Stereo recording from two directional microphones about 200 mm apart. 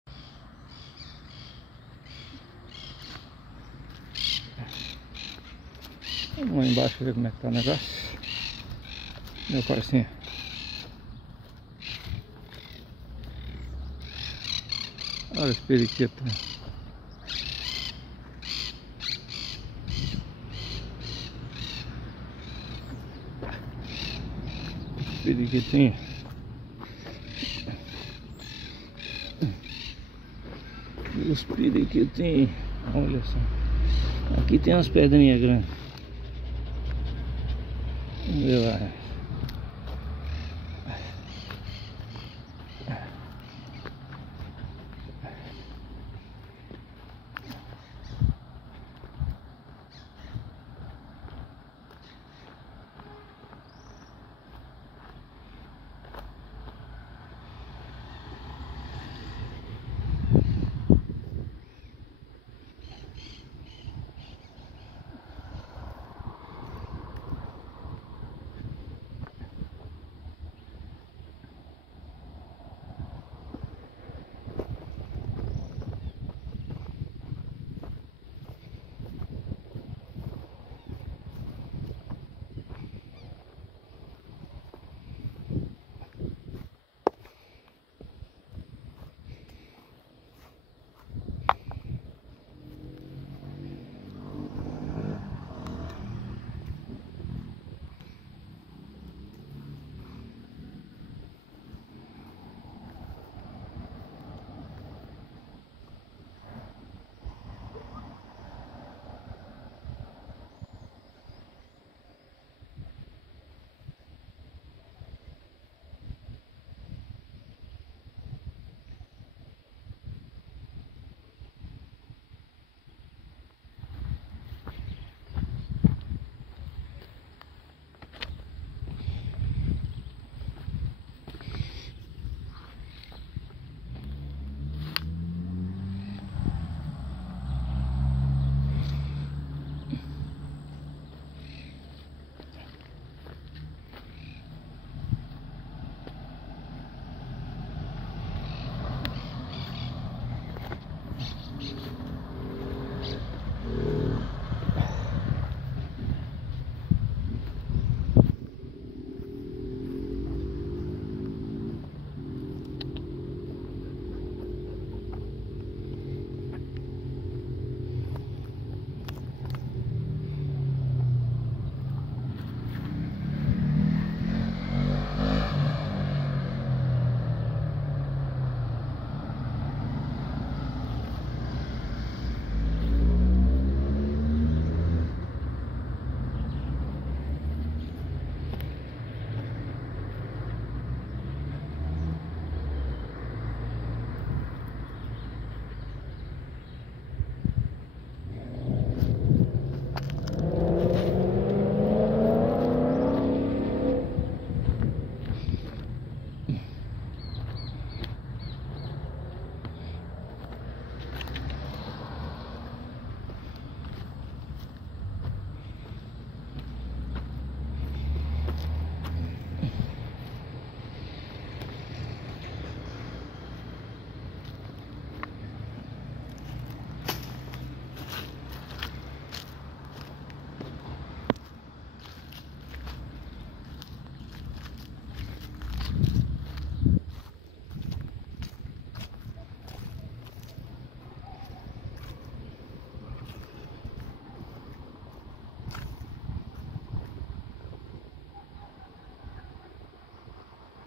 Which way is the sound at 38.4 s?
35° right (ahead or behind).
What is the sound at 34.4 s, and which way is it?
Speech, 50° right (ahead or behind).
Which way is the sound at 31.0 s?
50° right (ahead or behind).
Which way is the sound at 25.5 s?
35° right (ahead or behind).